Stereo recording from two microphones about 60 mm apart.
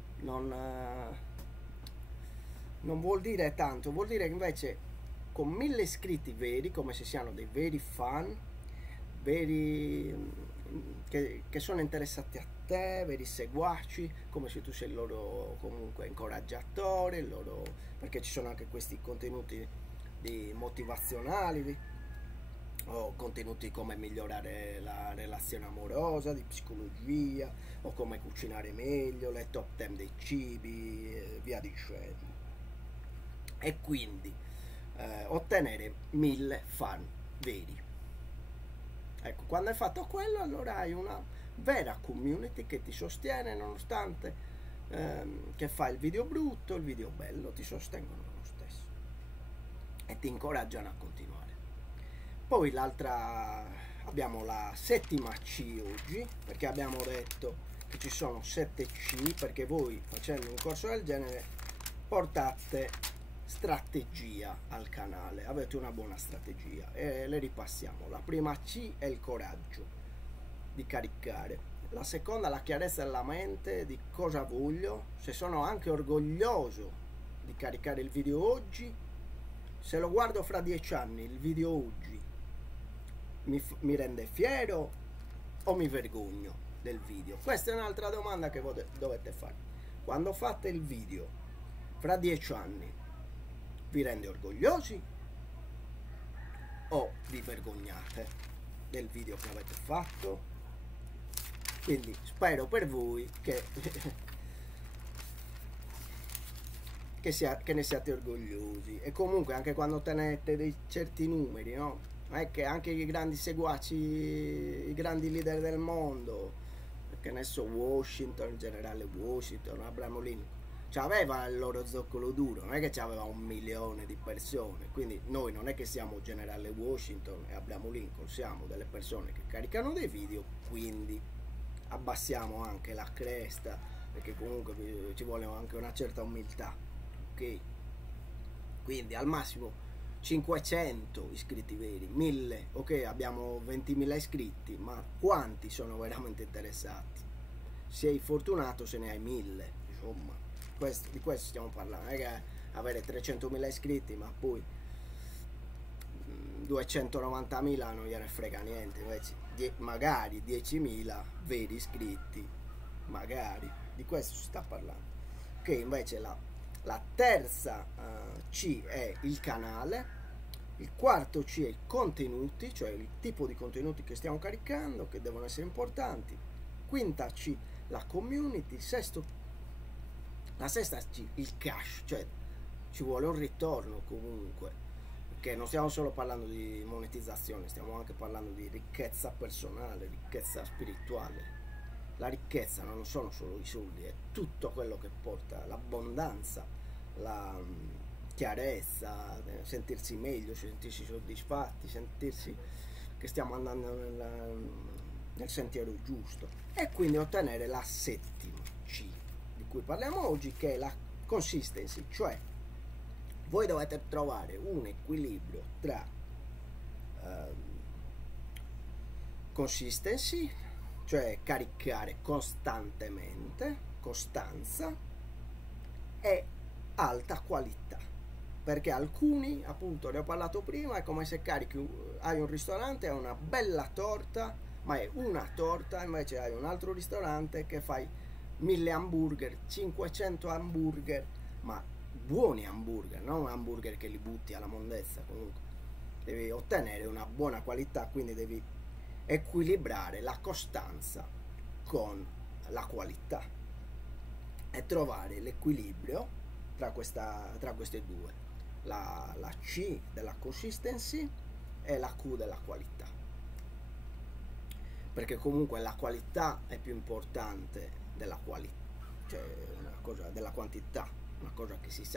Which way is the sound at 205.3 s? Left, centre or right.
Centre.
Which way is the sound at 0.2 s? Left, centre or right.
Centre.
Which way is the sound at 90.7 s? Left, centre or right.
Centre.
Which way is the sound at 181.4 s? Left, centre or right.
Centre.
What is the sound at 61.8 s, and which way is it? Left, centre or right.
Camera, centre.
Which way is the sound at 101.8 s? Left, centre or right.
Centre.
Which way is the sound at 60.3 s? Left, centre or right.
Centre.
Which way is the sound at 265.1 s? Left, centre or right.
Centre.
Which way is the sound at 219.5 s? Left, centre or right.
Centre.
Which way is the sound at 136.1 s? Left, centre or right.
Centre.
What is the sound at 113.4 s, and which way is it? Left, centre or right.
Speech, centre.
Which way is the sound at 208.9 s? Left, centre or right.
Centre.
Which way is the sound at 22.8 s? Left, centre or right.
Centre.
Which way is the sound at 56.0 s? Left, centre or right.
Centre.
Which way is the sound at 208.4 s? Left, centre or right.
Left.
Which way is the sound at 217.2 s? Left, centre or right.
Centre.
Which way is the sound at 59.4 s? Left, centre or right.
Centre.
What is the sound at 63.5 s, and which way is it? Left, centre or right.
Speech, centre.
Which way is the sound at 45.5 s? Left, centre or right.
Centre.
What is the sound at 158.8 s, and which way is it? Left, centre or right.
Speech, centre.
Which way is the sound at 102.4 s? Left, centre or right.
Centre.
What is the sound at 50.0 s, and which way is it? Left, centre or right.
Speech, centre.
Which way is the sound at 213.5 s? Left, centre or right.
Centre.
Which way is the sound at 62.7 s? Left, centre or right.
Centre.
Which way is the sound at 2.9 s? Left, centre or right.
Centre.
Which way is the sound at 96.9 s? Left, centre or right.
Centre.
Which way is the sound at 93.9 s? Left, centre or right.
Centre.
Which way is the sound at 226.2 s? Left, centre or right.
Centre.